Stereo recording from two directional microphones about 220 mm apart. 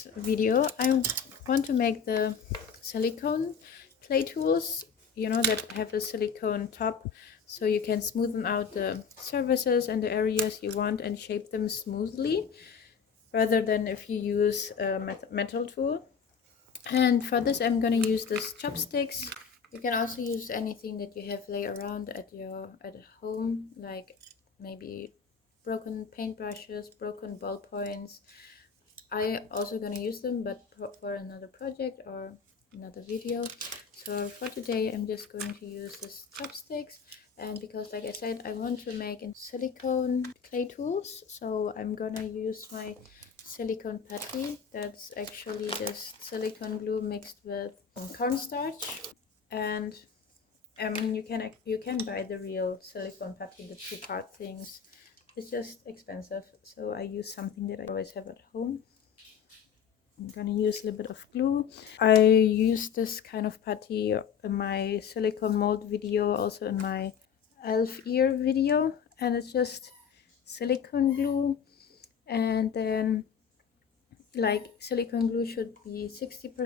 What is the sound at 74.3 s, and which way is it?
Speech, 45° left (ahead or behind).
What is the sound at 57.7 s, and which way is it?
Speech, 45° left (ahead or behind).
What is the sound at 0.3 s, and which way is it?
Speech, 40° left (ahead or behind).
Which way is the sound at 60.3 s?
50° left (ahead or behind).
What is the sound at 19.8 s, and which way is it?
Speech, 40° left (ahead or behind).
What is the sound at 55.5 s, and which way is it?
Speech, 40° left (ahead or behind).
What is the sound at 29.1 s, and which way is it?
Speech, 40° left (ahead or behind).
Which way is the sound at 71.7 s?
45° left (ahead or behind).